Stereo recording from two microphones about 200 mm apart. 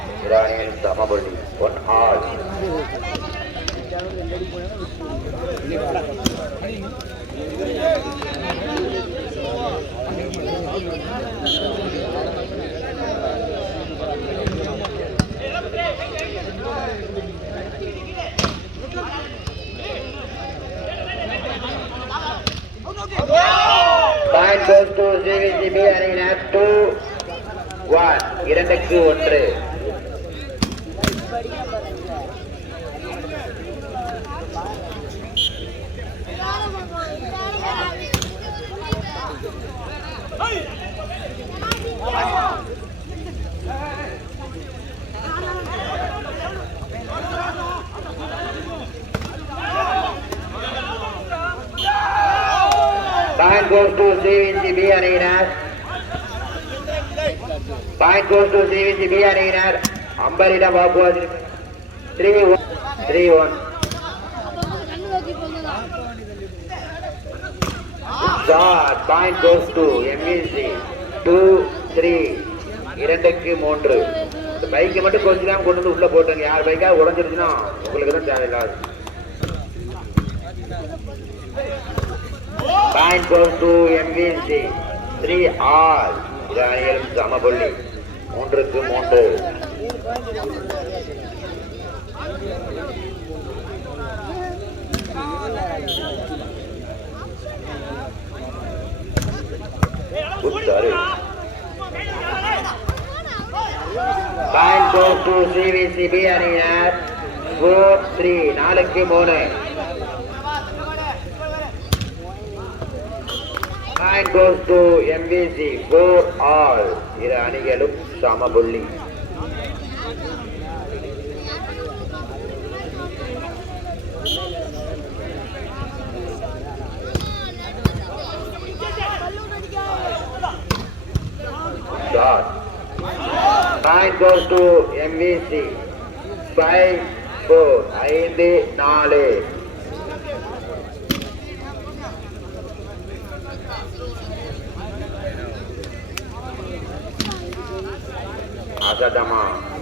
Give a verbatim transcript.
Iran Samabadi, one all. Point goes to C V C B Arena two one. இரண்டுக்கு ஒன்று. Point goes to C V C B Arena. Point goes to C V C B Arena. Ambarida Babu three one. three one. Shot. Point goes to M V C two three. இரண்டுக்கு மூன்று. இந்த பைக்கை மட்டும் கொஞ்ச நேரம் கொண்டு வந்து உள்ள போட்டுங்க. யார் பைக்கா உடைஞ்சிருச்சுன்னா உங்களுக்கு தான் தேவையில்லாது. Point goes to M V C three all. இராணியல் சமபுள்ளி மூன்றுக்கு மூன்று. Point goes to C V C B Arena four three. நாலுக்கு மூணு. Point goes to M V C four all. இரு அணிகளும் சமபுள்ளி. Shot. Point goes to M V C five four. ஐந்து நாலு. Asadama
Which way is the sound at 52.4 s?
5° left (ahead or behind).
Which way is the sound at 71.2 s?
35° right (ahead or behind).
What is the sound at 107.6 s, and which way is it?
A man's voice, 40° right (ahead or behind).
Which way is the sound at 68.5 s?
35° right (ahead or behind).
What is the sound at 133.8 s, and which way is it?
Speech, 40° right (ahead or behind).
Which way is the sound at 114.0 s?
40° right (ahead or behind).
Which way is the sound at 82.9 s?
40° right (ahead or behind).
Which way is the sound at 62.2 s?
40° right (ahead or behind).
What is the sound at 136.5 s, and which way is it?
Speech, 40° right (ahead or behind).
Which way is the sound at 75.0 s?
50° right (ahead or behind).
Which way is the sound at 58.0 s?
35° right (ahead or behind).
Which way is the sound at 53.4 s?
35° right (ahead or behind).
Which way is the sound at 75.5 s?
35° right (ahead or behind).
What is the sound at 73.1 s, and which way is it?
A man's voice, 30° right (ahead or behind).